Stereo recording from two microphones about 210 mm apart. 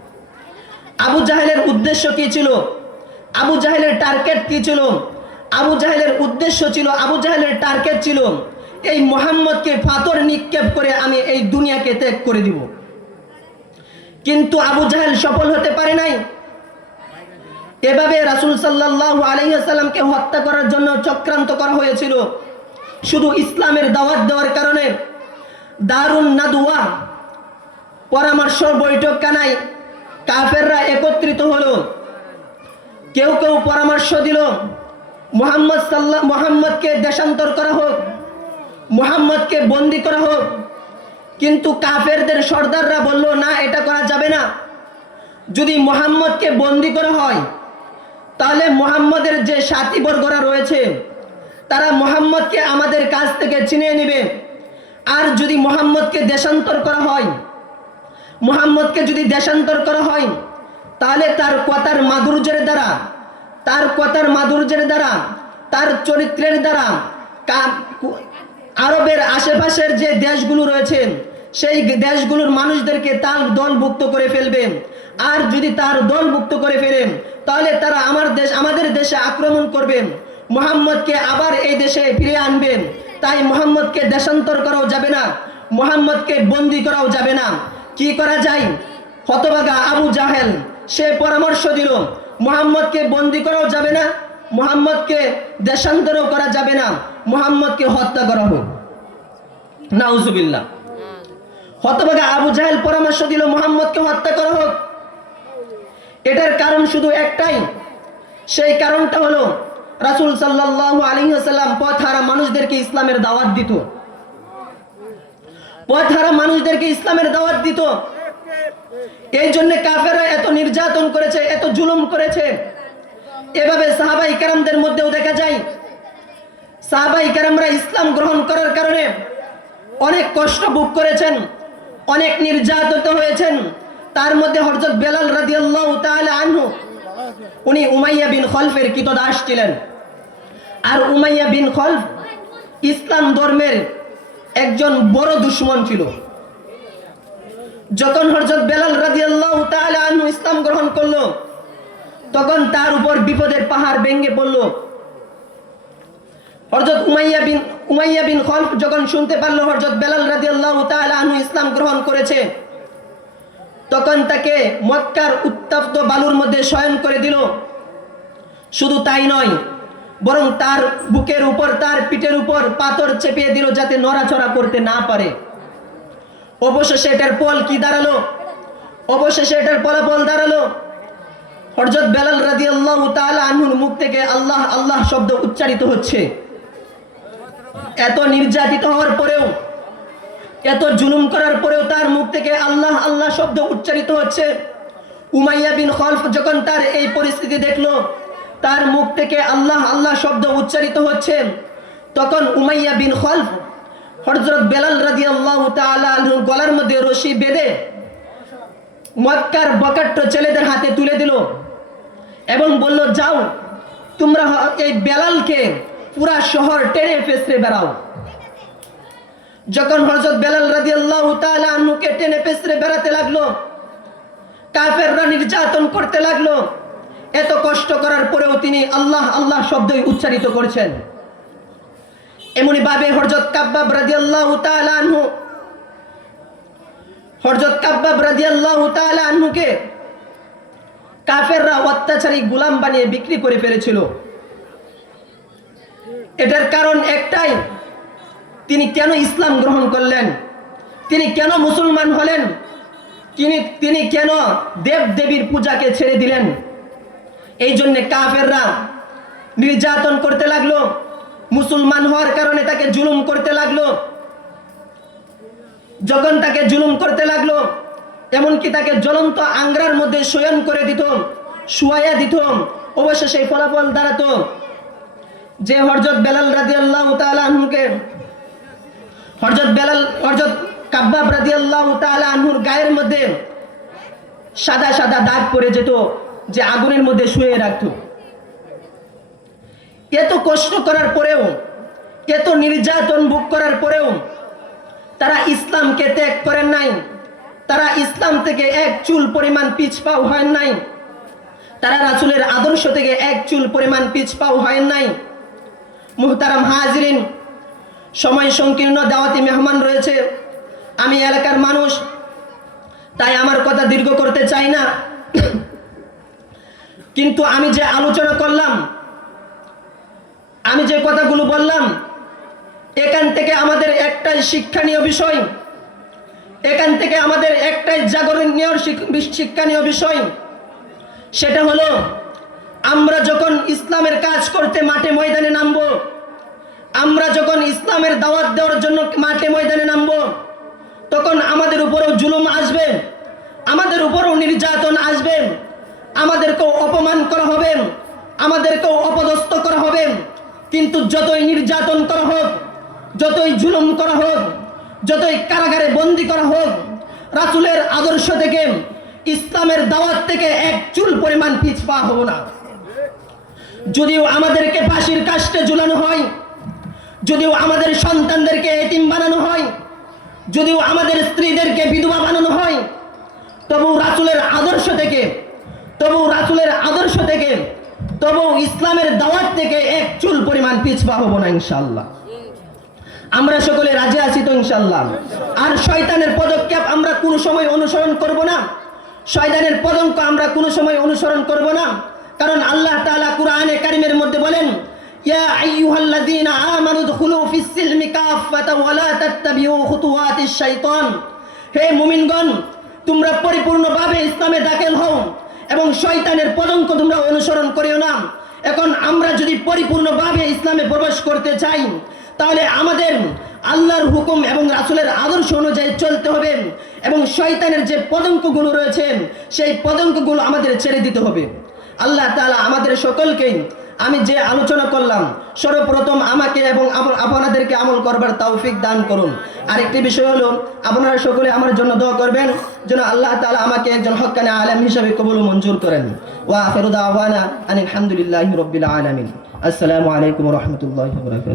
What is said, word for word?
আবু জাহেলের উদ্দেশ্য কি ছিল? আবু জাহেলের টার্গেট কি ছিল? আবু জাহেলের উদ্দেশ্য ছিল, আবু জাহেলের টার্গেট ছিল এই মুহাম্মদকে পাথর নিক্ষেপ করে আমি এই দুনিয়াকে ত্যাগ করে দিব। কিন্তু আবু জাহেল সফল হতে পারে নাই। এভাবে রাসূল সাল্লাল্লাহু আলাইহি ওয়াসাল্লামকে হত্যা করার জন্য চক্রান্ত করা হয়েছিল। শুধু ইসলামের দাওয়াত দেওয়ার কারণে দারুন নাদওয়া পরামর্শ বৈঠকখানায় কাফেররা একত্রিত হলো। কেউ কেউ পরামর্শ দিল মুহাম্মদ সাল্লাল্লাহু মুহাম্মদকে দেশান্তর করা হোক, মুহাম্মদকে বন্দী করা হোক। কিন্তু কাফেরদের সর্দাররা বলল, না, এটা করা যাবে না। যদি মুহাম্মদকে বন্দী করা হয় তাহলে মুহাম্মদের যে সাথীবর্গরা রয়েছে তারা মুহাম্মদকে আমাদের কাছ থেকে ছিনিয়ে নেবে। আর যদি মুহাম্মদকে দেশান্তর করা হয় মুহাম্মদকে যদি দেশান্তর করা হয় তাহলে তার কথার মাধুর্যের দ্বারা তার কথার মাধুর্যের দ্বারা তার চরিত্রের দ্বারা আরবের আশেপাশের যে দেশগুলো রয়েছে সেই দেশগুলোর মানুষদেরকে তার দলভুক্ত করে ফেলবেন। আর যদি তার দলভুক্ত করে ফেলেন তাহলে তারা আমার দেশ আমাদের দেশে আক্রমণ করবেন, মুহাম্মদকে আবার এই দেশে ফিরে আনবেন। তাই মুহাম্মদকে দেশান্তর করাও যাবে না, মুহাম্মদকে বন্দী করাও যাবে না। কি করা যায়? হতভাগা আবু জাহেল সে পরামর্শ দিল, মুহাম্মদকে বন্দী করাও যাবে না, মুহাম্মদকে দেশান্তরও করা যাবে না, মুহাম্মদকে হত্যা করা হোক। নাউজুবিল্লাহ। হতভাগা আবু জাহেল পরামর্শ দিল মুহাম্মদকে হত্যা করা হোক। এটার কারণ শুধু একটাই, সেই কারণটা হলো রাসূল সাল্লাল্লাহু আলাইহি ওয়াসাল্লাম পথহারা মানুষদেরকে ইসলামের দাওয়াত দিত। পথহারা মানুষদেরকে ইসলামের দাওয়াত দিত। এই জন্য কাফেররা এত নির্যাতন করেছে, এত জুলুম করেছে। এভাবে সাহাবায়ে কেরামদের মধ্যেও দেখা যায়, সাহাবায়ে কেরামরা ইসলাম গ্রহণ করার কারণে অনেক কষ্ট ভোগ করেছেন, অনেক নির্যাতিত হয়েছেন। তার মধ্যে হযরত বেলাল রাদিয়াল্লাহু তাআলা আনহু, উনি উমাইয়া বিন খলফের কৃতদাস ছিলেন। আর উমাইয়া বিন খলফ ইসলাম ধর্মের একজন বড় দুশমন ছিল। যখন হযরত বেলাল রাদিয়াল্লাহু তাআলা আনহু ইসলাম গ্রহণ করলো তখন তার উপর বিপদের পাহাড় ভেঙে পড়ল। হযরত উমাইয়া বিন উমাইয়া বিন খলফ যখন শুনতে পারলো হযরত বেলাল রাদিয়াল্লাহু তাআলা আনহু ইসলাম গ্রহণ করেছে তখন তাকে মক্কার উত্তপ্ত বালুর মধ্যে শয়ন করে দিল। শুধু তাই নয়, বরং তার বুকের উপর তার পিঠের উপর পাথর চেপিয়ে দিল যাতে নড়াচড়া করতে না পারে। অবশেষে এটার ফল কি দাঁড়ালো? অবশেষে এটার ফলাফল দাঁড়ালো হযরত বেলাল রাদিয়াল্লাহু তাআলা আনহুর মুখ থেকে আল্লাহ আল্লাহ শব্দ উচ্চারিত হচ্ছে। এত নির্যাতিত হওয়ার পরেও, এত জুলুম করার পরেও তার মুখ থেকে আল্লাহ আল্লাহ শব্দ উচ্চারিত হচ্ছে। উমাইয়া বিন খলফ যখন তার এই পরিস্থিতি দেখলো, তার মুখ থেকে আল্লাহ আল্লাহ শব্দ উচ্চারিত হচ্ছে, তখন উমাইয়া বিন খলফ হযরত বেলাল রাদিয়াল্লাহু তাআলা আনহুর গলার মধ্যে রশি বেঁধে মক্কার বকাট্ট ছেলেদের হাতে তুলে দিল এবং বলল, যাও তোমরা এই বেলালকে পুরা শহর টেনে পেছড়ে বেড়াও। যখন হযরত বেলাল রাদিয়াল্লাহু তাআলা আনহুকে টেনে পেছড়ে বেড়াতে লাগলো, কাফেররা নির্যাতন করতে লাগলো, এত কষ্ট করার পরেও তিনি আল্লাহ আল্লাহ শব্দই উচ্চারিত করছেন। এমনি ভাবে হযরত কাব্বাব রাদিয়াল্লাহু তাআলা আনহু হযরত কাব্বাব রাদিয়াল্লাহু তাআলা আনহুকে কাফেররা অত্যাচারী গোলাম বানিয়ে বিক্রি করে ফেলেছিল। এটার কারণ একটাই, তিনি কেন ইসলাম গ্রহণ করলেন, তিনি কেন মুসলমান হলেন, তিনি তিনি কেন দেব দেবীর পূজাকে ছেড়ে দিলেন। এই জন্য কাফেররা নির্যাতন করতে লাগলো, মুসলমান হওয়ার কারণে তাকে জুলুম করতে লাগলো। যখন তাকে জুলুম করতে লাগলো, এমনকি তাকে জ্বলন্ত আংরার মধ্যে শয়ন করে দিত, শুয়াইয়া দিত, অবশেষে ফলাফল দাঁড়াতো যে হযরত বেলাল রাদিয়াল্লাহু তাআলা আনহুকে হযরত বেলাল হযরত কাব্বাব রাদিয়াল্লাহু তাআলা আনহুর গায়ের মধ্যে সাদা সাদা দাগ পড়ে যেত, যে আগুনের মধ্যে শুয়ে রাখতো। এত কষ্ট করার পরেও, এত নির্যাতন ভোগ করার পরেও তারা ইসলামকে ত্যাগ করেন নাই, তারা ইসলাম থেকে এক চুল পরিমাণ পিছপা হয় নাই, তারা রাসূলের আদর্শ থেকে এক চুল পরিমাণ পিছপা হয় নাই। মুহতারাম হাজিরিন, সময় সংকীর্ণ, দাওয়াতি মেহমান রয়েছে, আমি এলাকার মানুষ, তাই আমার কথা দীর্ঘ করতে চাই না। কিন্তু আমি যে আলোচনা করলাম, আমি যে কথাগুলো বললাম, এখান থেকে আমাদের একটাই শিক্ষণীয় বিষয়, এখান থেকে আমাদের একটাই জাগরণীয় শিক্ষণীয় বিষয়, সেটা হলো আমরা যখন ইসলামের কাজ করতে মাঠে ময়দানে নামব, আমরা যখন ইসলামের দাওয়াত দেওয়ার জন্য মাঠে ময়দানে নামব, তখন আমাদের উপরেও জুলুম আসবে, আমাদের উপরেও নির্যাতন আসবে, আমাদেরকেও অপমান করা হবে, আমাদেরকেও অপদস্থ করা হবে। কিন্তু যতই নির্যাতন করা হোক, যতই জুলুম করা হোক, যতই কারাগারে বন্দী করা হোক, রাসূলের আদর্শ থেকে, ইসলামের দাওয়াত থেকে এক চুল পরিমাণ পিছপা হব না। যদিও আমাদেরকে ফাঁসির কাস্টে ঝুলানো হয়, যদিও আমাদের সন্তানদেরকে এতিম বানানো হয়, যদিও আমাদের স্ত্রীদেরকে বিধবা বানানো হয়, তবু রাসূলের আদর্শ থেকে তবু রাসূলের আদর্শ থেকে তবু ইসলামের দাওয়াত থেকে এক চুল পরিমাণ পিছপা হব না ইনশাআল্লাহ। আমরা সকলে রাজি আছি তো ইনশাআল্লাহ? আর শয়তানের পদক্ষেপ আমরা কোনো সময় অনুসরণ করব না, শয়তানের পদঙ্ক আমরা কোনো সময় অনুসরণ করব না। কারণ আল্লাহ তাআলা কুরআনে কারীমের মধ্যে বলেন, ইয়া আইয়ুহাল্লাযীনা আমানু দুখুলু ফিস সিলমি কাফাতাও ওয়া লা তাত্তাবিউ খুতুওয়াতিশ শাইতান। হে মুমিনগণ, তোমরা পরিপূর্ণভাবে ইসলামে দাখিল হও এবং শয়তানের পদঙ্ক তোমরা অনুসরণ করিও না। এখন আমরা যদি পরিপূর্ণভাবে ইসলামে প্রবেশ করতে চাই, তাহলে আমাদের আল্লাহর হুকুম এবং রাসূলের আদর্শ অনুযায়ী চলতে হবে এবং শয়তানের যে পদঙ্কগুলো রয়েছে সেই পদঙ্কগুলো আমাদের ছেড়ে দিতে হবে। আল্লাহ তাআলা আমাদের সকলকেই, আমি যে আলোচনা করলাম, সর্বপ্রথম আমাকে এবং আপনাদেরকে আমল করবার তৌফিক দান করুন। আরেকটি বিষয় হলো, আপনারা সকলে আমার জন্য দোয়া করবেন যেন আল্লাহ তাআলা আমাকে একজন হক্কানি আলেম হিসেবে কবুল ও মঞ্জুর করেন। ওয়া আখিরু দাওয়ানা আনিল হামদুলিল্লাহি রাব্বিল আলামিন। আসসালামু আলাইকুম ওয়া রাহমাতুল্লাহি ওয়া বারাকাতুহু।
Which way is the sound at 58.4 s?
55° left (ahead or behind).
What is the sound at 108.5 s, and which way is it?
A man's voice, 55° left (ahead or behind).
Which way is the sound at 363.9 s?
55° left (ahead or behind).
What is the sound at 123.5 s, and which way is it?
Speech, 55° left (ahead or behind).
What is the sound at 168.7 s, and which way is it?
A man's voice, 55° left (ahead or behind).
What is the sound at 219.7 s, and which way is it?
Speech, 55° left (ahead or behind).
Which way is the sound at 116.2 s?
55° left (ahead or behind).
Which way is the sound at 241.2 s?
55° left (ahead or behind).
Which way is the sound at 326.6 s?
55° left (ahead or behind).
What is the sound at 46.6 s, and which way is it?
A man's voice, 55° left (ahead or behind).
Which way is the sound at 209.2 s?
55° left (ahead or behind).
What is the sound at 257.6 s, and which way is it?
A man's voice, 55° left (ahead or behind).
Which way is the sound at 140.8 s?
55° left (ahead or behind).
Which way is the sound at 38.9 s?
55° left (ahead or behind).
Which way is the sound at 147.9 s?
55° left (ahead or behind).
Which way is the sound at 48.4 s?
55° left (ahead or behind).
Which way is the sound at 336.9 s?
55° left (ahead or behind).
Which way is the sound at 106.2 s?
55° left (ahead or behind).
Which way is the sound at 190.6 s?
55° left (ahead or behind).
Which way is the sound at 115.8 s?
55° left (ahead or behind).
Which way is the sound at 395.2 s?
55° left (ahead or behind).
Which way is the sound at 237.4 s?
55° left (ahead or behind).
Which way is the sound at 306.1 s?
55° left (ahead or behind).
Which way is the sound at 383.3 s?
55° left (ahead or behind).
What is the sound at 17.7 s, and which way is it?
A man's voice, 55° left (ahead or behind).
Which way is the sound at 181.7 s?
55° left (ahead or behind).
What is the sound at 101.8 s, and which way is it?
A man's voice, 55° left (ahead or behind).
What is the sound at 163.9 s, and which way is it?
A man's voice, 55° left (ahead or behind).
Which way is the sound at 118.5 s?
55° right (ahead or behind).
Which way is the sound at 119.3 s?
55° left (ahead or behind).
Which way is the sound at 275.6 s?
55° left (ahead or behind).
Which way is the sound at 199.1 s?
55° left (ahead or behind).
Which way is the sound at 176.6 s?
55° left (ahead or behind).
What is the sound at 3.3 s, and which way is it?
A man's voice, 55° left (ahead or behind).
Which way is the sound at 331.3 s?
55° left (ahead or behind).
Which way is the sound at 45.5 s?
55° left (ahead or behind).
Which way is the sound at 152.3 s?
55° left (ahead or behind).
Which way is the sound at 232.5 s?
55° left (ahead or behind).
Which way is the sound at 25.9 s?
55° left (ahead or behind).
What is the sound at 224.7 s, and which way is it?
Speech, 55° left (ahead or behind).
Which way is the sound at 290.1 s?
55° left (ahead or behind).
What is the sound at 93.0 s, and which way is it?
A man's voice, 55° left (ahead or behind).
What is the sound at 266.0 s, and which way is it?
A man's voice, 55° left (ahead or behind).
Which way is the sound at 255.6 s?
55° left (ahead or behind).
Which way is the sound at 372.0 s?
55° left (ahead or behind).